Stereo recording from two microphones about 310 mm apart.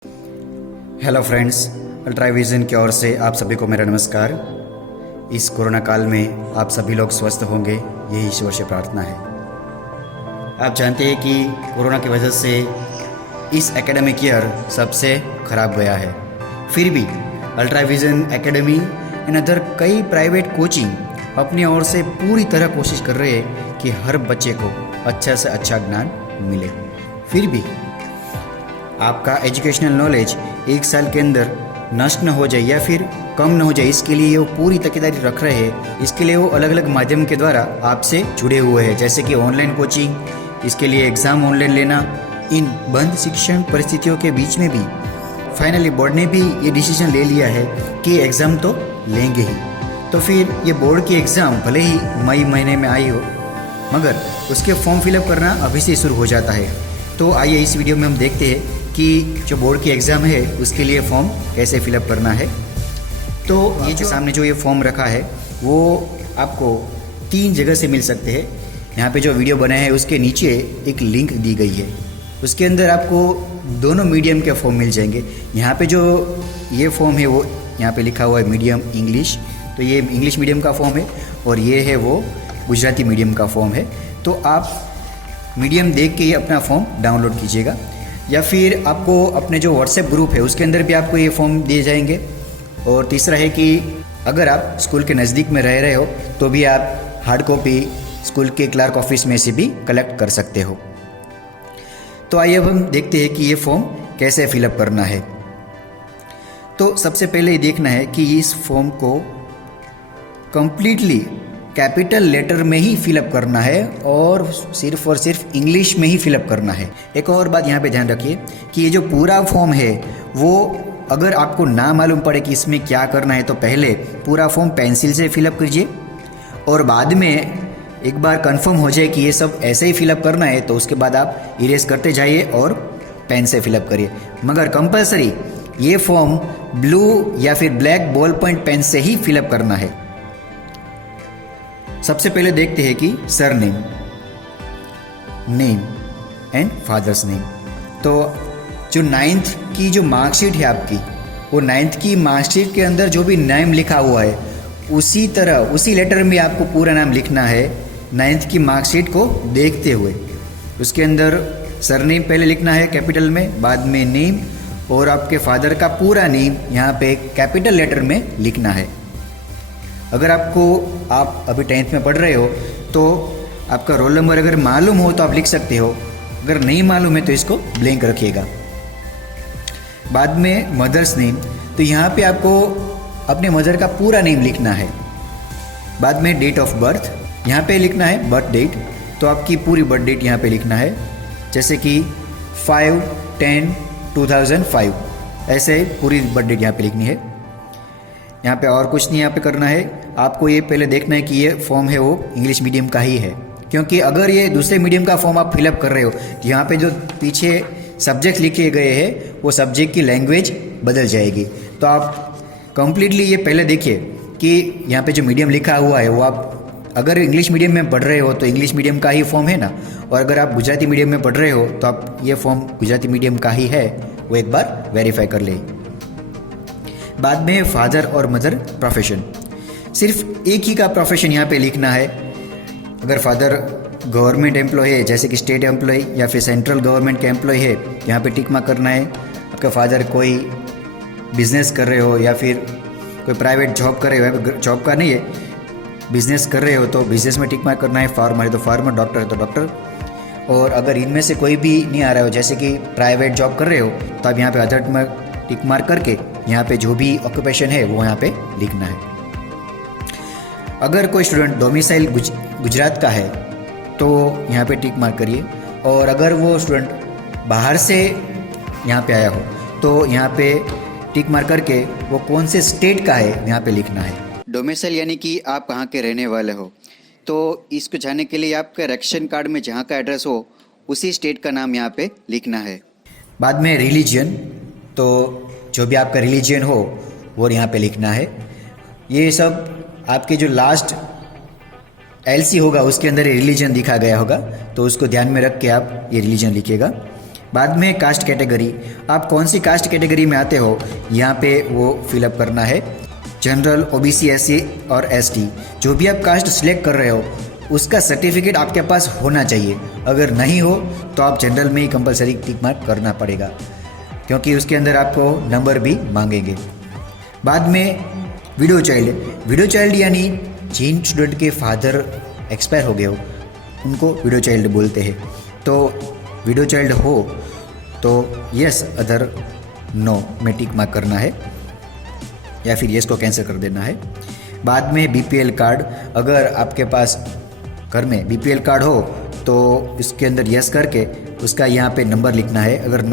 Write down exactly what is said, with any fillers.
Hello friends, अल्ट्राविजन की ओर से आप सभी को मेरा नमस्कार। इस कोरोना काल में आप सभी लोग स्वस्थ होंगे, यही ईश्वर से प्रार्थना है। आप जानते हैं कि कोरोना की वजह से इस एकेडमिक ईयर सबसे खराब गया है, फिर भी अल्ट्राविजन एकेडमी एंड अदर कई प्राइवेट कोचिंग अपनी ओर से पूरी तरह कोशिश कर रहे हैं कि हर बच्चे को अच्छा से अच्छा ज्ञान मिले। फिर भी आपका एजुकेशनल नॉलेज एक साल के अंदर नष्ट न हो जाए या फिर कम न हो जाए, इसके लिए वो पूरी तकीदारी रख रहे हैं। इसके लिए वो अलग अलग माध्यम के द्वारा आपसे जुड़े हुए हैं, जैसे कि ऑनलाइन कोचिंग, इसके लिए एग्ज़ाम ऑनलाइन लेना। इन बंद शिक्षण परिस्थितियों के बीच में भी फाइनली बोर्ड ने भी ये डिसीजन ले लिया है कि एग्ज़ाम तो लेंगे ही। तो फिर ये बोर्ड की एग्ज़ाम भले ही मई महीने में आई हो, मगर उसके फॉर्म फिलअप करना अभी से शुरू हो जाता है। तो आइए इस वीडियो में हम देखते हैं कि जो बोर्ड की एग्ज़ाम है उसके लिए फॉर्म कैसे फिलअप करना है। तो ये जो सामने जो ये फॉर्म रखा है वो आपको तीन जगह से मिल सकते हैं। यहाँ पे जो वीडियो बना है उसके नीचे एक लिंक दी गई है, उसके अंदर आपको दोनों मीडियम के फॉर्म मिल जाएंगे। यहाँ पे जो ये फॉर्म है वो यहाँ पे लिखा हुआ है मीडियम इंग्लिश, तो ये इंग्लिश मीडियम का फॉर्म है, और ये है वो गुजराती मीडियम का फॉर्म है। तो आप मीडियम देख के ही अपना फॉर्म डाउनलोड कीजिएगा, या फिर आपको अपने जो व्हाट्सएप ग्रुप है उसके अंदर भी आपको ये फॉर्म दिए जाएंगे। और तीसरा है कि अगर आप स्कूल के नज़दीक में रह रहे हो तो भी आप हार्ड कॉपी स्कूल के क्लर्क ऑफिस में से भी कलेक्ट कर सकते हो। तो आइए अब हम देखते हैं कि ये फॉर्म कैसे फिलअप करना है। तो सबसे पहले ये देखना है कि इस फॉर्म को कंप्लीटली कैपिटल लेटर में ही फिलअप करना है और सिर्फ और सिर्फ इंग्लिश में ही फिलअप करना है। एक और बात यहाँ पे ध्यान रखिए कि ये जो पूरा फॉर्म है वो अगर आपको ना मालूम पड़े कि इसमें क्या करना है तो पहले पूरा फॉर्म पेंसिल से फिलअप कीजिए, और बाद में एक बार कंफर्म हो जाए कि ये सब ऐसे ही फिलअप करना है तो उसके बाद आप इरेज करते जाइए और पेन से फिलअप करिए। मगर कंपलसरी ये फॉर्म ब्लू या फिर ब्लैक बॉल पॉइंट पेन से ही फिलअप करना है। सबसे पहले देखते हैं कि surname, name and father's name. तो जो नाइन्थ की जो मार्कशीट है आपकी, वो नाइन्थ की मार्कशीट के अंदर जो भी नेम लिखा हुआ है उसी तरह उसी लेटर में आपको पूरा नाम लिखना है, नाइन्थ की मार्कशीट को देखते हुए। उसके अंदर सरनेम पहले लिखना है कैपिटल में, बाद में नेम, और आपके फादर का पूरा नेम यहाँ पे कैपिटल लेटर में लिखना है। अगर आपको आप अभी टेंथ में पढ़ रहे हो तो आपका रोल नंबर अगर मालूम हो तो आप लिख सकते हो, अगर नहीं मालूम है तो इसको ब्लैंक रखिएगा। बाद में मदर्स नेम, तो यहाँ पे आपको अपने मदर का पूरा नेम लिखना है। बाद में डेट ऑफ बर्थ, यहाँ पे लिखना है बर्थ डेट, तो आपकी पूरी बर्थ डेट यहाँ पे लिखना है, जैसे कि five ten two thousand five, ऐसे पूरी बर्थ डेट यहाँ पे लिखनी है। यहाँ पे और कुछ नहीं यहाँ पे करना है। आपको ये पहले देखना है कि ये फॉर्म है वो इंग्लिश मीडियम का ही है, क्योंकि अगर ये दूसरे मीडियम का फॉर्म आप फिलअप कर रहे हो तो यहाँ पे जो पीछे सब्जेक्ट लिखे गए हैं वो सब्जेक्ट की लैंग्वेज बदल जाएगी। तो आप कम्प्लीटली ये पहले देखिए कि यहाँ पे जो मीडियम लिखा हुआ है वो आप अगर इंग्लिश मीडियम में पढ़ रहे हो तो इंग्लिश मीडियम का ही फॉर्म है ना, और अगर आप गुजराती मीडियम में पढ़ रहे हो तो आप ये फॉर्म गुजराती मीडियम का ही है, वो एक बार वेरीफाई कर ले। बाद में फादर और मदर प्रोफेशन, सिर्फ एक ही का प्रोफेशन यहाँ पे लिखना है। अगर फादर गवर्नमेंट एम्प्लॉय है जैसे कि स्टेट एम्प्लॉय या फिर सेंट्रल गवर्नमेंट के एम्प्लॉय है, यहाँ पे टिक मार्क करना है। आपका फादर कोई बिजनेस कर रहे हो या फिर कोई प्राइवेट जॉब कर रहे हो, जॉब का नहीं है, बिजनेस कर रहे हो तो बिजनेस में टिक मार्क करना है। फार्मर है तो फार्मर, डॉक्टर है तो डॉक्टर। और अगर इनमें से कोई भी नहीं आ रहा हो, जैसे कि प्राइवेट जॉब कर रहे हो, तो आप यहाँ पे अदर में टिक मार्क करके यहाँ पे जो भी ऑक्यूपेशन है वो यहाँ पे लिखना है। अगर कोई स्टूडेंट डोमिसाइल गुज, गुजरात का है तो यहाँ पे टिक मार्क करिए, और अगर वो स्टूडेंट बाहर से यहाँ पे आया हो तो यहाँ पे टिक मार्क करके वो कौन से स्टेट का है यहाँ पे लिखना है। डोमिसाइल यानी कि आप कहाँ के रहने वाले हो, तो इसको जानने के लिए आपके रेशन कार्ड में जहाँ का एड्रेस हो उसी स्टेट का नाम यहाँ पे लिखना है। बाद में रिलीजन, तो जो भी आपका रिलीजन हो वो यहाँ पे लिखना है। ये सब आपके जो लास्ट एलसी होगा उसके अंदर रिलीजन दिखा गया होगा, तो उसको ध्यान में रख के आप ये रिलीजन लिखिएगा। बाद में कास्ट कैटेगरी, आप कौन सी कास्ट कैटेगरी में आते हो यहाँ पे वो फिलअप करना है। जनरल, ओबीसी, एससी और एसटी, जो भी आप कास्ट सिलेक्ट कर रहे हो उसका सर्टिफिकेट आपके पास होना चाहिए। अगर नहीं हो तो आप जनरल में ही कंपलसरी टिक मार्क करना पड़ेगा, क्योंकि उसके अंदर आपको नंबर भी मांगेंगे। बाद में विडो चाइल्ड, विडो चाइल्ड यानी जिन स्टूडेंट के फादर एक्सपायर हो गए हो उनको विडो चाइल्ड बोलते हैं। तो विडो चाइल्ड हो तो यस, अदर नो में टिक मार्क करना है, या फिर यस को कैंसिल कर देना है। बाद में बीपीएल कार्ड, अगर आपके पास घर में बीपीएल कार्ड हो तो इसके अंदर यस करके उसका यहाँ पे नंबर लिखना है। अगर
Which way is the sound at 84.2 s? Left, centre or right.
Left.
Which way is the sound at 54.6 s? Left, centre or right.
Left.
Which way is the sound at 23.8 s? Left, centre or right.
Left.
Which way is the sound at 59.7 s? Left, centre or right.
Left.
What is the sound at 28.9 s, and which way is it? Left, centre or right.
A man's voice, left.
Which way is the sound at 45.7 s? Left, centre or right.
Left.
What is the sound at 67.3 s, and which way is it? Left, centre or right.
Speech, left.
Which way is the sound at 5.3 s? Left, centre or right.
Left.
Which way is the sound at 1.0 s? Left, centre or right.
Left.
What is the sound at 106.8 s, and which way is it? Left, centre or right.
A man's voice, left.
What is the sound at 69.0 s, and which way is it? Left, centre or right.
Speech, left.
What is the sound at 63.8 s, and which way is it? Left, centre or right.
Speech, left.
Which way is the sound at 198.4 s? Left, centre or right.
Left.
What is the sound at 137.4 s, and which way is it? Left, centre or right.
Speech, left.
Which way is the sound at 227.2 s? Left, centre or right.
Left.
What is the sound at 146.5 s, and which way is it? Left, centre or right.
A woman's voice, left.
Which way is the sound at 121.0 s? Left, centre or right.
Left.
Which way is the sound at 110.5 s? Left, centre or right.
Left.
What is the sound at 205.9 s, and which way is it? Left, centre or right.
A man's voice, left.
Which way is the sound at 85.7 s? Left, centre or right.
Left.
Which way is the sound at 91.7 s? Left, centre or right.
Left.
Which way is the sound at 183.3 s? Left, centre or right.
Left.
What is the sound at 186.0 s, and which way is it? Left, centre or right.
A man's voice, left.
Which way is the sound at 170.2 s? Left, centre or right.
Left.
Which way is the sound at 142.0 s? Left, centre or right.
Left.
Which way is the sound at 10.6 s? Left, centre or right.
Left.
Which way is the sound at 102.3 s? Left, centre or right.
Left.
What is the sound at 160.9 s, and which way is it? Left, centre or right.
A man's voice, left.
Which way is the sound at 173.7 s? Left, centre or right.
Left.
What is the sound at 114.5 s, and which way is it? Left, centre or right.
A man's voice, left.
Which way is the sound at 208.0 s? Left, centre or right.
Left.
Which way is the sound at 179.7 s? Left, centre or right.
Left.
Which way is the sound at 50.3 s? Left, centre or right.
Left.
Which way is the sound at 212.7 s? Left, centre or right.
Left.